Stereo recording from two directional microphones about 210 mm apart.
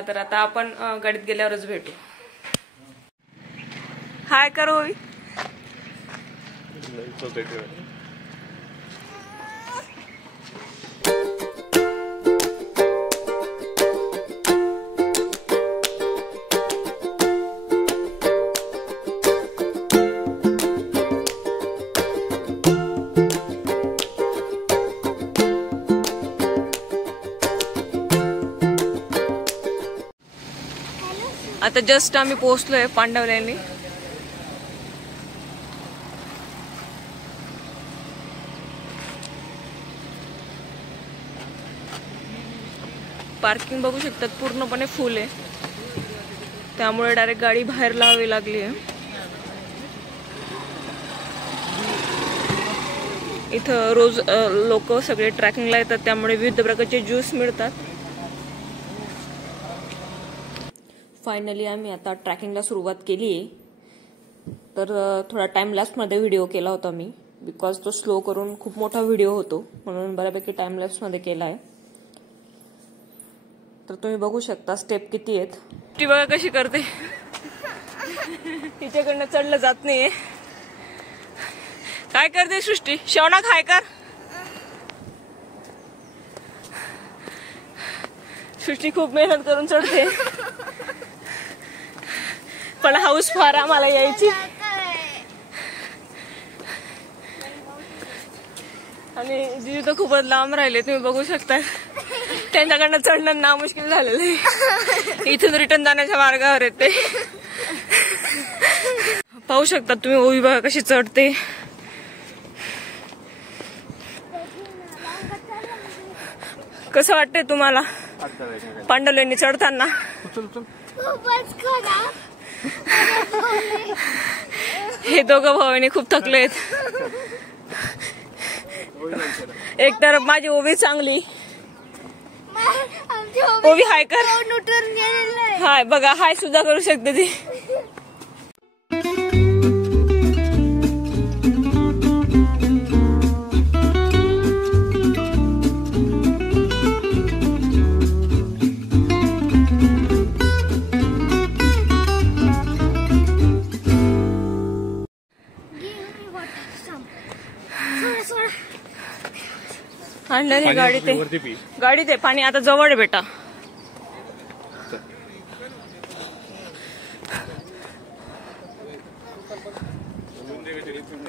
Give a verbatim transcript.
तर आता आपण गाडीत गेल्यावरच भेटू. हाय करो. आता जस्ट आम्ही पोहोचलोय पांडवलेनी. पार्किंग बघू शकतात पूर्णपणे फुल आहे, त्यामुळे डायरेक्ट गाडी बाहेर लावावी लागली आहे. इथं रोज लोक सगळे ट्रॅकिंगला येतात, त्यामुळे विविध प्रकारचे ज्यूस मिळतात. फायनली आम्ही आता ट्रॅकिंगला सुरुवात केली आहे. तर थोडा टाइम लॅप्समध्ये व्हिडिओ केला होता मी, बिकॉज तो स्लो करून खूप मोठा व्हिडिओ होतो, म्हणून बऱ्यापैकी टाइम लॅप्समध्ये केला आहे. तर तुम्ही बघू शकता स्टेप किती आहेत. ती बघा कशी करते, तिच्याकडनं चढलं जात नाहीये. काय करते सृष्टी? शेवना खाय कर. सृष्टी खूप मेहनत करून चढते, पण हाऊस फार आम्हाला यायची. आणि जिजू तर खूपच लांब राहिले, तुम्ही बघू शकता. त्यांच्याकडनं चढणं ना मुश्किल झालेलं आहे. इथून रिटर्न जाण्याच्या मार्गावर येते. पाहू शकता तुम्ही ओवी बघा कशी चढते. कसं वाटतंय तुम्हाला पांडवलेनी चढताना? हे दोघं भावाने खूप थकलेत. एक तर माझी ओवी चांगली. ओवी हाय कर. हाय बघा, हाय सुद्धा करू शकते ती. आणलं गाडी ते गाडी ते पाणी आता जवळ आहे बेटा.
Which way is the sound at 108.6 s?
Centre (ahead or behind).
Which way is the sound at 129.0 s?
5° left (ahead or behind).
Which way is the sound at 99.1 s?
5° right (ahead or behind).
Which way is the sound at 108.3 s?
15° left (ahead or behind).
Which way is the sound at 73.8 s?
20° right (ahead or behind).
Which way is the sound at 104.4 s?
15° left (ahead or behind).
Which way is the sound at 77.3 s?
10° left (ahead or behind).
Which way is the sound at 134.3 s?
60° left (ahead or behind).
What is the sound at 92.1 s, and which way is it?
A woman's voice, 5° right (ahead or behind).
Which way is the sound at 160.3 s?
15° left (ahead or behind).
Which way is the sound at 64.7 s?
20° right (ahead or behind).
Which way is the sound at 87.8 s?
5° right (ahead or behind).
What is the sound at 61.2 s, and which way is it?
A woman's voice, 25° right (ahead or behind).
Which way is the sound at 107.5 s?
5° right (ahead or behind).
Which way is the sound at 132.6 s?
40° left (ahead or behind).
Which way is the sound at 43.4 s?
5° left (ahead or behind).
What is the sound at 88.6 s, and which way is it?
Speech, 5° right (ahead or behind).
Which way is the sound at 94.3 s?
10° left (ahead or behind).